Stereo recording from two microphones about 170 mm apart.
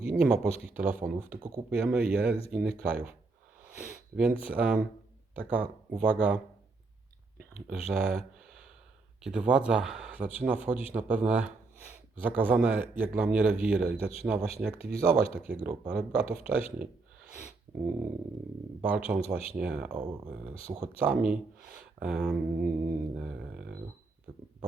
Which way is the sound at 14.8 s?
35° left (ahead or behind).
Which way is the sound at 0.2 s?
Centre (ahead or behind).